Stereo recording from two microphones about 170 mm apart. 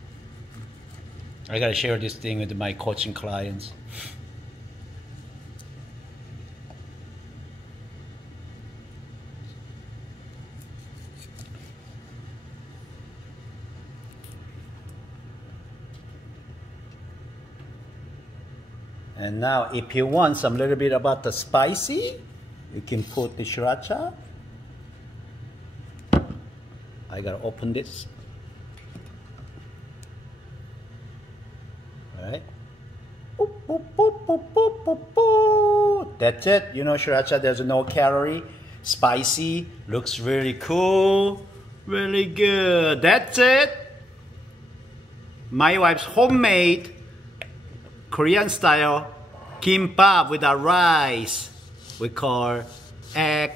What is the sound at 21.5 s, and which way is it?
Speech, 15° left (ahead or behind).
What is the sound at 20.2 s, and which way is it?
Speech, 10° right (ahead or behind).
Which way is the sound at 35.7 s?
10° left (ahead or behind).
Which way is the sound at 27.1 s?
25° left (ahead or behind).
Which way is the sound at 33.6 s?
15° left (ahead or behind).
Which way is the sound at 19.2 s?
20° left (ahead or behind).